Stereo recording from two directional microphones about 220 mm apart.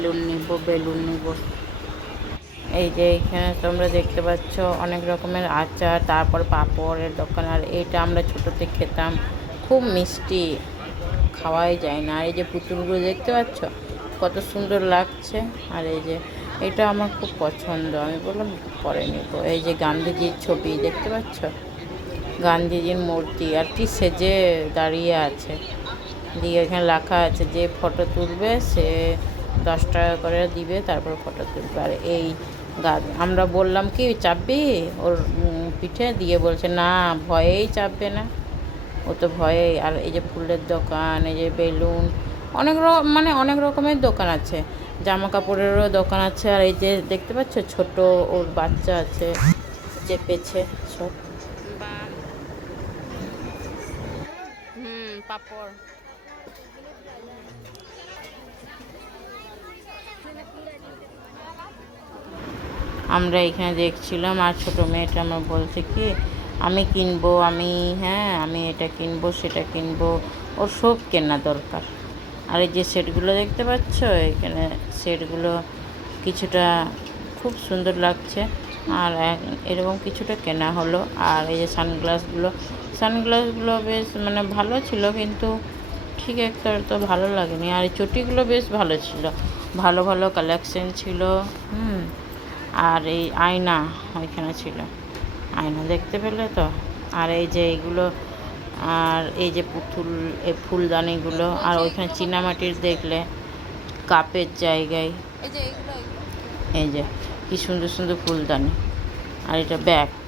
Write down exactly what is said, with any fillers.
Balloon নিব balloon নিব এই যে এখানে তোমরা দেখতে পাচ্ছ অনেক রকমের আচার, তারপর পাঁপড়ের দোকান। আর এটা আমরা ছোটোতে খেতাম, খুব মিষ্টি, খাওয়াই যায় না। আর এই যে পুতুলগুলো দেখতে পাচ্ছ কত সুন্দর লাগছে। আর এই যে এটা আমার খুব পছন্দ, আমি বললাম পরে নিব। এই যে গান্ধীজির ছবি দেখতে পাচ্ছ, গান্ধীজির মূর্তি, আর কি সেজে দাঁড়িয়ে আছে। দিয়ে এখানে লেখা আছে যে ফটো তুলবে সে দশ টাকা করে দিবে, তারপর ফটো তুলবে। আর এই আমরা বললাম কি চাপবি ওর পিঠে, দিয়ে বলছে না ভয়েই চাপবে না, ও তো ভয়েই। আর এই যে ফুলের দোকান, এই যে বেলুন, অনেক রকম মানে অনেক রকমের দোকান আছে, জামা কাপড়েরও দোকান আছে। আর এই যে দেখতে পাচ্ছ ছোট ওর বাচ্চা আছে চেপেছে সব। হুম পাপড় আমরা এখানে দেখছিলাম। আর ছোটো মেয়েটা আমার বলছে কি আমি কিনবো, আমি হ্যাঁ আমি এটা কিনবো সেটা কিনবো, ওর সব কেনা দরকার। আর এই যে সেটগুলো দেখতে পাচ্ছ, এখানে সেটগুলো কিছুটা খুব সুন্দর লাগছে, আর এরকম কিছুটা কেনা হলো। আর এই যে সানগ্লাসগুলো, সানগ্লাসগুলো বেশ মানে ভালো ছিল, কিন্তু ঠিক একটা তো ভালো লাগেনি। আর এই চটিগুলো বেশ ভালো ছিল, ভালো ভালো কালেকশন ছিল। হুম আর এই আয়না ওইখানে ছিল, আয়না দেখতে পেলে তো। আর এই যে এইগুলো, আর এই যে পুতুল, এই ফুলদানিগুলো। আর ওইখানে চীনামাটির দেখলে কাপের জায়গায় এই যে এইগুলো, এই যে কি সুন্দর সুন্দর ফুলদানি। আর এটা ব্যাগ।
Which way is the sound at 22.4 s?
Centre (ahead or behind).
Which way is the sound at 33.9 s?
25° right (ahead or behind).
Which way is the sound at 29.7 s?
Centre (ahead or behind).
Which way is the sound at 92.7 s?
Centre (ahead or behind).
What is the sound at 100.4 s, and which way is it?
Speech, 5° right (ahead or behind).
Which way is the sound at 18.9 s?
Centre (ahead or behind).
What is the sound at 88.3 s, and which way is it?
Speech, 5° left (ahead or behind).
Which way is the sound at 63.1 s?
Centre (ahead or behind).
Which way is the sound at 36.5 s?
Centre (ahead or behind).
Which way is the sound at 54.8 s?
10° right (ahead or behind).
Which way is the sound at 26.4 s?
Centre (ahead or behind).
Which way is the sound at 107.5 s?
5° left (ahead or behind).